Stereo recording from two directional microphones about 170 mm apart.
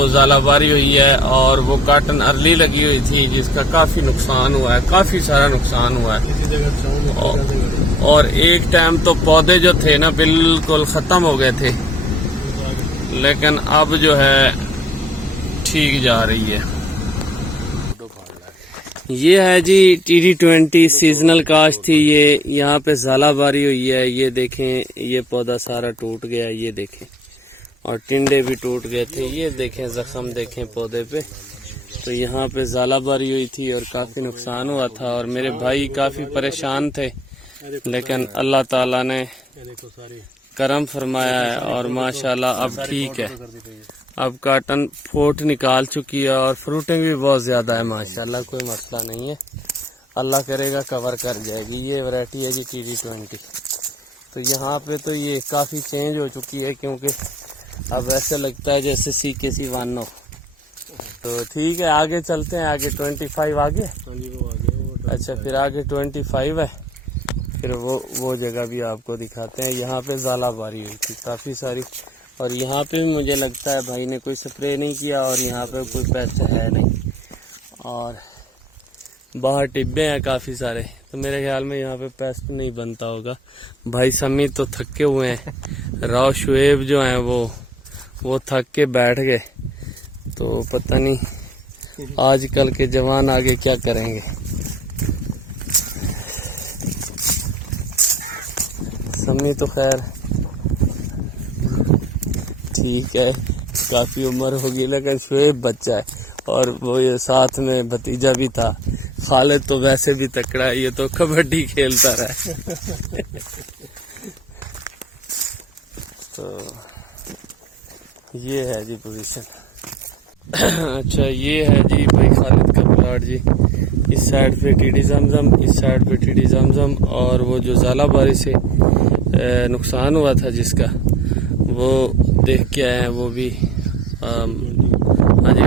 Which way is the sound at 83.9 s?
10° left (ahead or behind).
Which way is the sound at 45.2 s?
10° left (ahead or behind).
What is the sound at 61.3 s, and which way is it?
Speech, 20° left (ahead or behind).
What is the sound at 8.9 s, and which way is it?
Speech, 15° left (ahead or behind).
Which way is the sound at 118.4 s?
10° left (ahead or behind).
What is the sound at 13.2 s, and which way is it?
Speech, 10° left (ahead or behind).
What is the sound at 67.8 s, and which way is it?
Speech, 20° left (ahead or behind).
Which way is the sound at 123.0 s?
5° left (ahead or behind).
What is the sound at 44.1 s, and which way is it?
A man's voice, 10° left (ahead or behind).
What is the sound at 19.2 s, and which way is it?
Speech, centre (ahead or behind).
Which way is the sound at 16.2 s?
15° right (ahead or behind).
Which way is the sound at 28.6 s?
Centre (ahead or behind).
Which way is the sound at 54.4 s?
20° left (ahead or behind).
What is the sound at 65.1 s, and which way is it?
Speech, 20° left (ahead or behind).